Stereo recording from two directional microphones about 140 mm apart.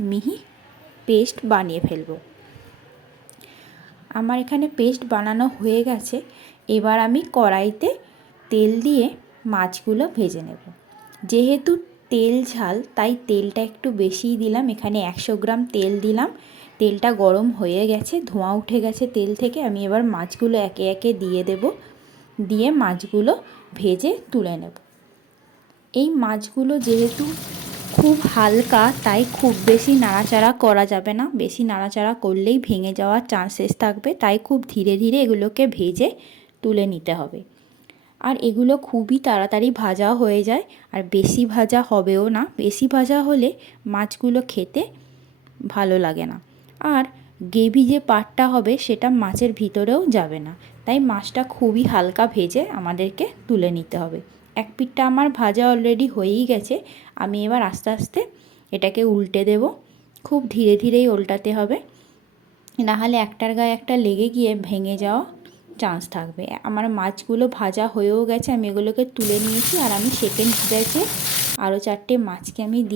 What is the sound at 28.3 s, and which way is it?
A woman's voice, 85° right.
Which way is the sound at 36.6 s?
45° right (ahead or behind).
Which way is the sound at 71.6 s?
45° right (ahead or behind).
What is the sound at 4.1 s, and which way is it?
A woman's voice, 45° right (ahead or behind).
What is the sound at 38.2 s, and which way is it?
A woman's voice, 40° right (ahead or behind).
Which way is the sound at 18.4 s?
40° right (ahead or behind).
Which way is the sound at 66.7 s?
40° right (ahead or behind).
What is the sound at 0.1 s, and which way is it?
A woman's voice, 35° right (ahead or behind).